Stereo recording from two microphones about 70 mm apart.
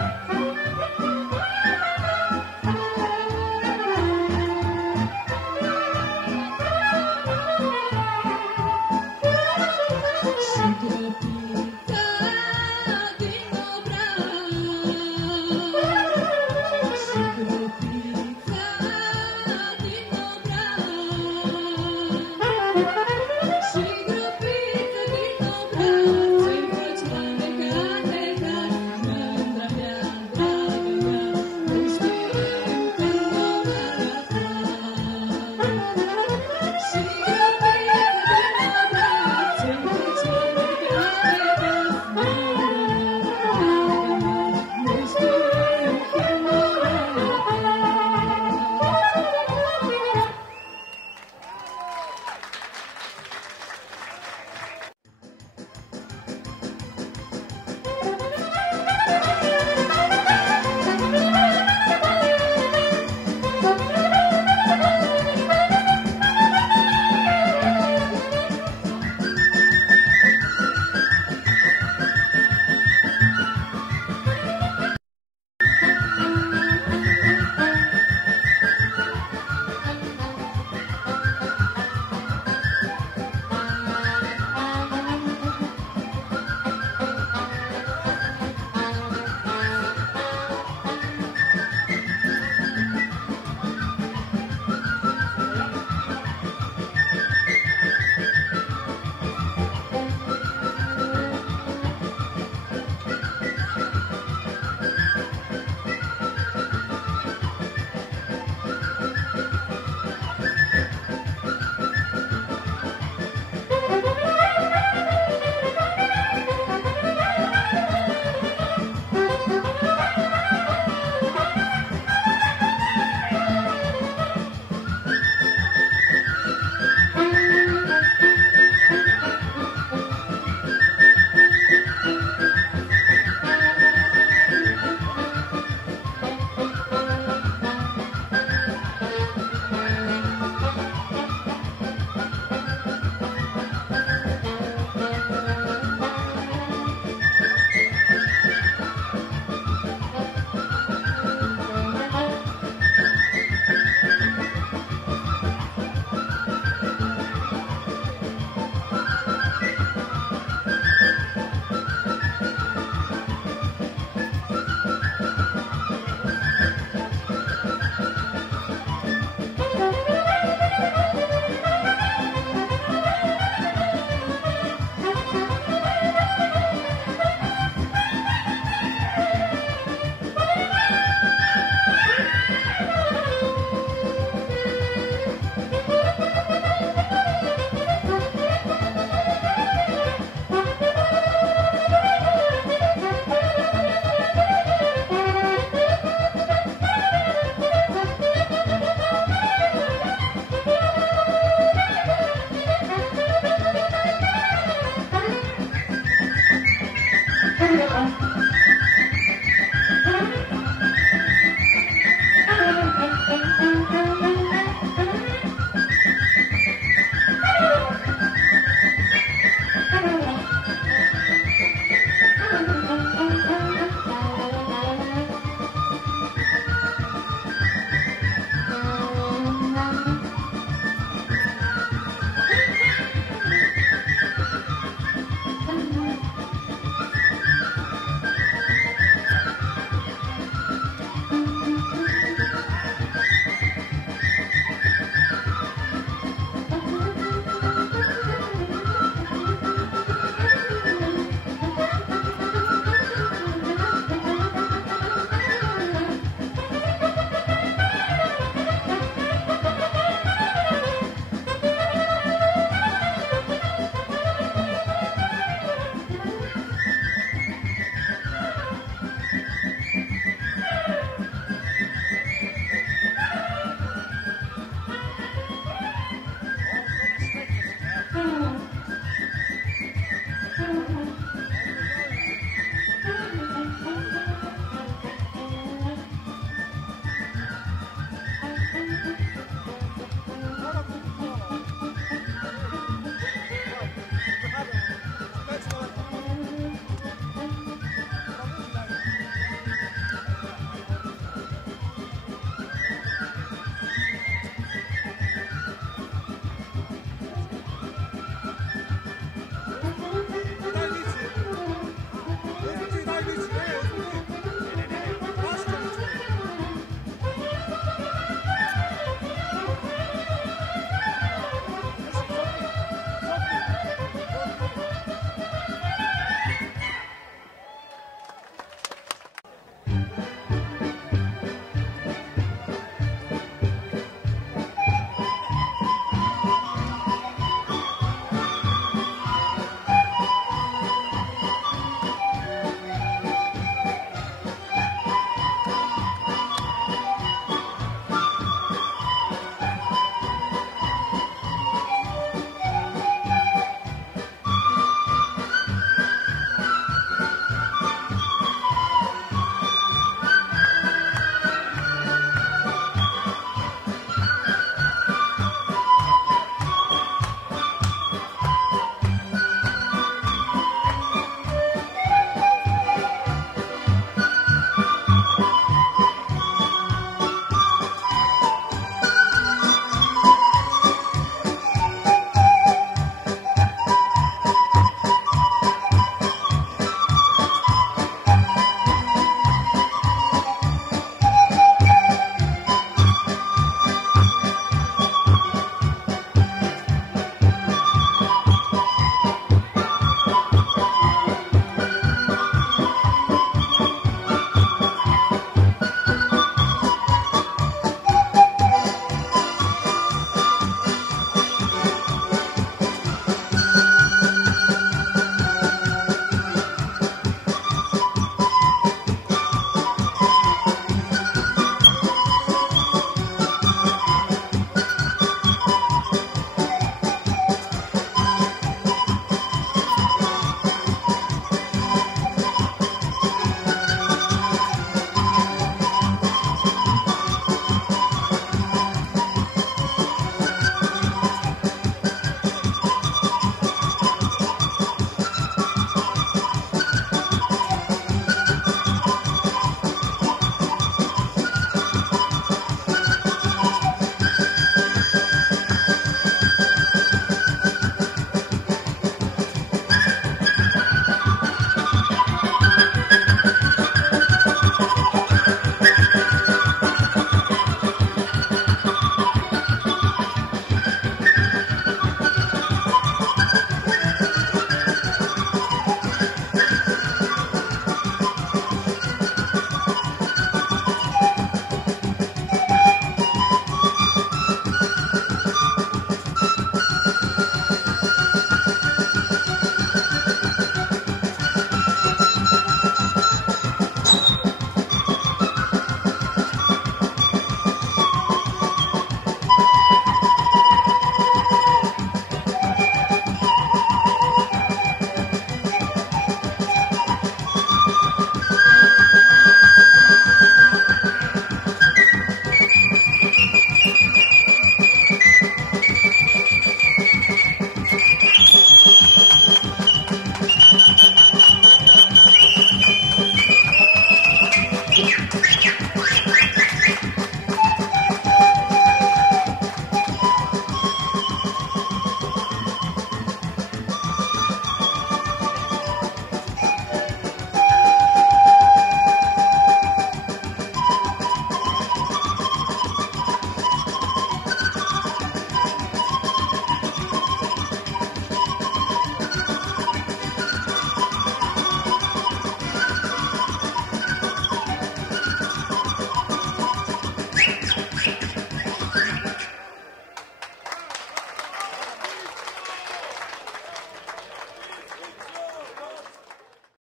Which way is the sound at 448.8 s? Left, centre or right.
Left.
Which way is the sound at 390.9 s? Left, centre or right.
Left.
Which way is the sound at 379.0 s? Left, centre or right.
Left.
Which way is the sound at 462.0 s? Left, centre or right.
Centre.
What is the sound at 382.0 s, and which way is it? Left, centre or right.
Music, left.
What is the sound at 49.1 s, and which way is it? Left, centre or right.
Music, left.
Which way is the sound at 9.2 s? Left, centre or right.
Left.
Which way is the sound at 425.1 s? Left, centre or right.
Left.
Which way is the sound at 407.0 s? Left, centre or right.
Left.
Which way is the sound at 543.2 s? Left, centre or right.
Left.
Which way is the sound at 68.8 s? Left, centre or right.
Left.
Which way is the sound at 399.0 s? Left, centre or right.
Left.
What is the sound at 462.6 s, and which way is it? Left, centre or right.
Music, right.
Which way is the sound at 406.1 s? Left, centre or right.
Left.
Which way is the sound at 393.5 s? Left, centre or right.
Left.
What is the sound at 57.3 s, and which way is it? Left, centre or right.
Music, left.